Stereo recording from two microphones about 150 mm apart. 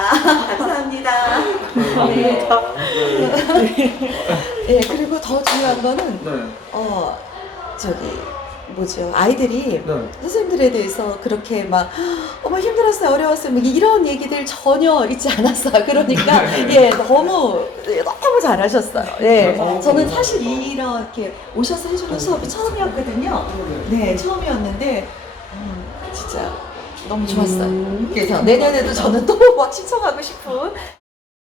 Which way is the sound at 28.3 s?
30° left (ahead or behind).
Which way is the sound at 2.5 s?
25° right (ahead or behind).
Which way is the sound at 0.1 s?
15° left (ahead or behind).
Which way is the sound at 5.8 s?
50° left (ahead or behind).